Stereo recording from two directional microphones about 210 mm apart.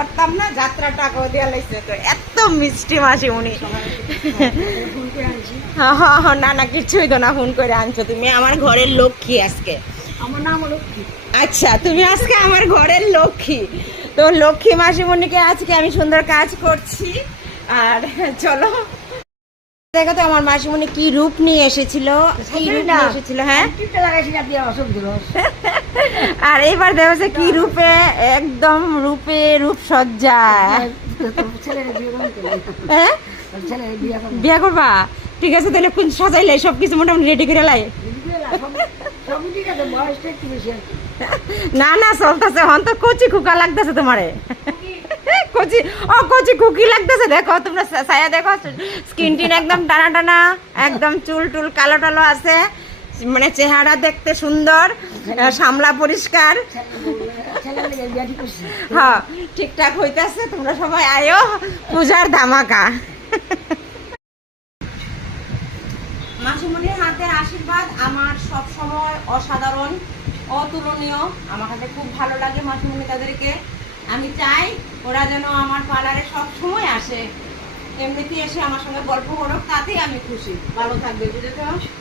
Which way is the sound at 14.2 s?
20° left (ahead or behind).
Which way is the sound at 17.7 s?
40° left (ahead or behind).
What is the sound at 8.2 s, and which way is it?
A woman's voice, 35° left (ahead or behind).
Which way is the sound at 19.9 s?
20° left (ahead or behind).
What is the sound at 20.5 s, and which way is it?
A woman's voice, 20° left (ahead or behind).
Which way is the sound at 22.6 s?
5° right (ahead or behind).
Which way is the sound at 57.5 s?
20° left (ahead or behind).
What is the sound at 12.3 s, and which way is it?
A woman's voice, 40° left (ahead or behind).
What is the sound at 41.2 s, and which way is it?
A woman's voice, 15° left (ahead or behind).